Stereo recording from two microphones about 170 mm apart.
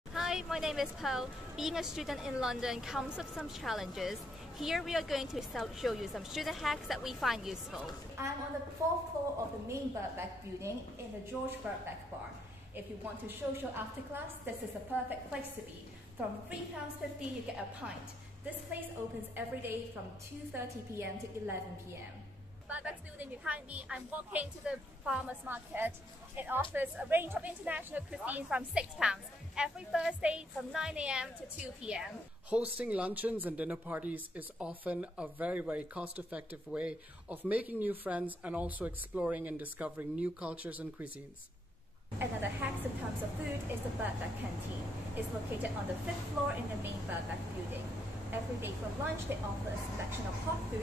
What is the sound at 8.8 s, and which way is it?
A woman's voice, 20° right (ahead or behind).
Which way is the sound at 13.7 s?
10° right (ahead or behind).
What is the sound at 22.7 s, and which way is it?
A woman's voice, 10° right (ahead or behind).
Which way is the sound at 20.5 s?
10° right (ahead or behind).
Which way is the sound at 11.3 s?
5° left (ahead or behind).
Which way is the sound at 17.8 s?
5° right (ahead or behind).